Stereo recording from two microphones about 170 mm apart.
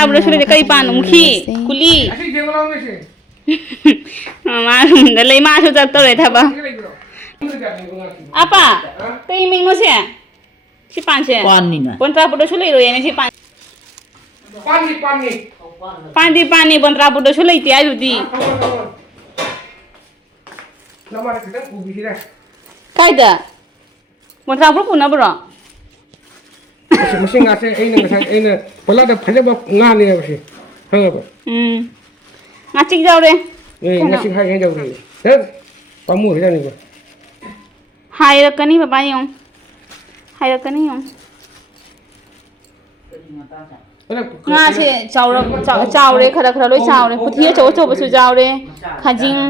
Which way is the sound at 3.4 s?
10° left (ahead or behind).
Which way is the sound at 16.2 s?
10° left (ahead or behind).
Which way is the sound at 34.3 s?
70° left (ahead or behind).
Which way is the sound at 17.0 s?
5° left (ahead or behind).